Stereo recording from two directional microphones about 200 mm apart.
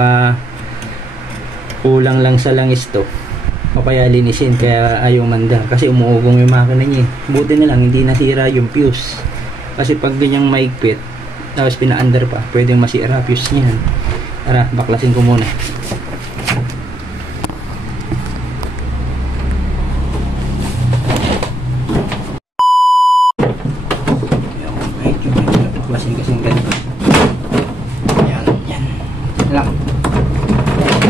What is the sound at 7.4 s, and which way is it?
Speech, 15° right (ahead or behind).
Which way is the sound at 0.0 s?
25° right (ahead or behind).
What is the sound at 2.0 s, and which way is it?
Speech, 20° right (ahead or behind).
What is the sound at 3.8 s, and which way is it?
Speech, 20° right (ahead or behind).